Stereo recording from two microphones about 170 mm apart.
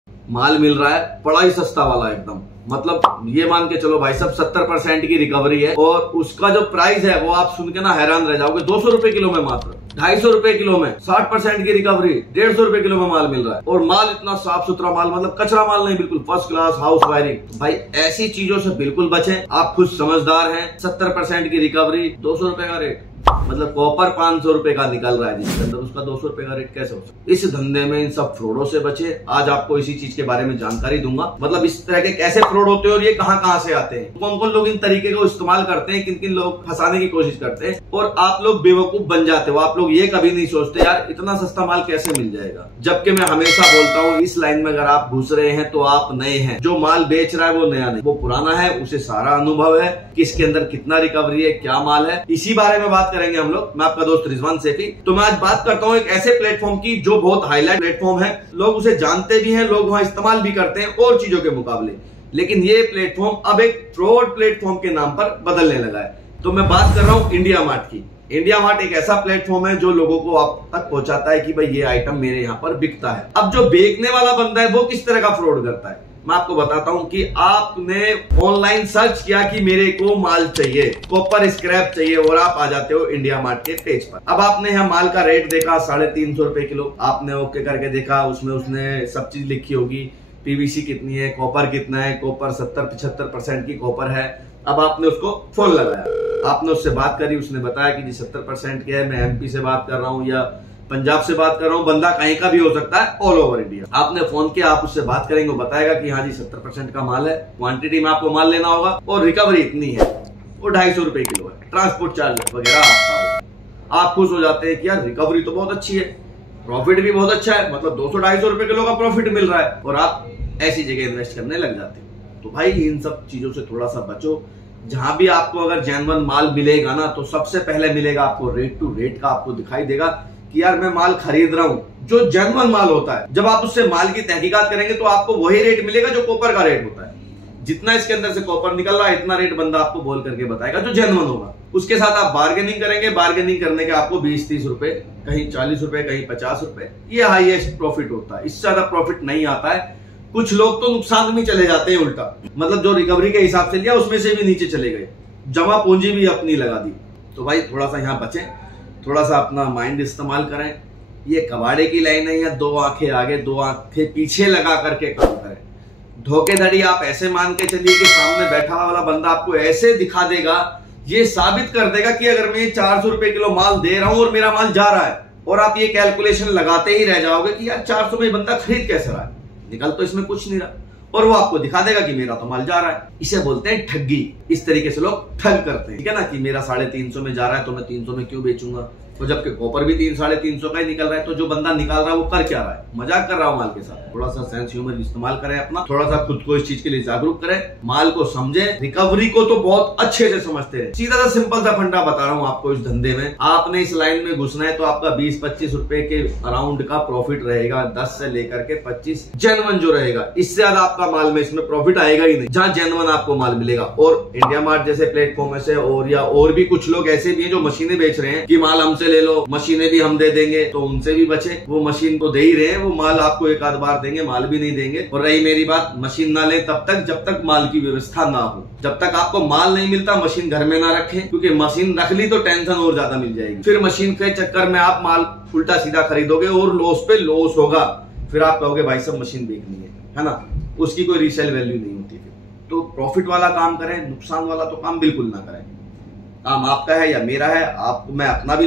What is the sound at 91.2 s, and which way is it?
A man's voice, 15° right (ahead or behind).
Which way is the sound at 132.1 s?
15° right (ahead or behind).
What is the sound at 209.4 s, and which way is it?
A man's voice, 10° right (ahead or behind).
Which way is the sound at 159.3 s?
10° right (ahead or behind).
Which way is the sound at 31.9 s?
15° right (ahead or behind).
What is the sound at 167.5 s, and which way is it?
Speech, centre (ahead or behind).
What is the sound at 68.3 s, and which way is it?
A man's voice, 15° right (ahead or behind).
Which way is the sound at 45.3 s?
10° right (ahead or behind).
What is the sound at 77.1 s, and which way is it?
A man's voice, 10° right (ahead or behind).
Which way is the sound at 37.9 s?
10° right (ahead or behind).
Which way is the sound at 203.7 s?
10° right (ahead or behind).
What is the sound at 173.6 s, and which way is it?
A man's voice, 15° right (ahead or behind).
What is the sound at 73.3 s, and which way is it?
A man's voice, 15° right (ahead or behind).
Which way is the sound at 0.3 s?
10° right (ahead or behind).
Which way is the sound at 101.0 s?
15° right (ahead or behind).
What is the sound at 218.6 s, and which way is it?
A man's voice, 10° right (ahead or behind).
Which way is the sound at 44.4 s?
10° right (ahead or behind).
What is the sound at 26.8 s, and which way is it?
A man's voice, 10° right (ahead or behind).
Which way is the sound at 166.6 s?
10° right (ahead or behind).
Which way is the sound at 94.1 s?
15° right (ahead or behind).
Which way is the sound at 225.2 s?
10° right (ahead or behind).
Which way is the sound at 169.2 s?
10° right (ahead or behind).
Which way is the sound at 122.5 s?
10° right (ahead or behind).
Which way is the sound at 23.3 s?
10° right (ahead or behind).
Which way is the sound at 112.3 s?
Centre (ahead or behind).